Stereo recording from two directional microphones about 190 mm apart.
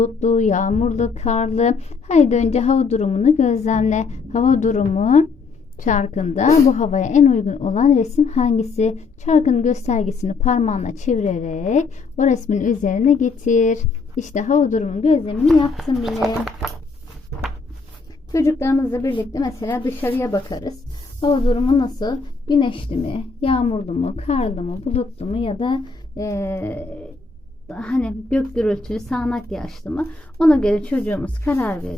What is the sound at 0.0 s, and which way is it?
A woman's voice, 40° left (ahead or behind).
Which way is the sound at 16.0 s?
Centre (ahead or behind).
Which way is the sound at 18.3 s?
15° left (ahead or behind).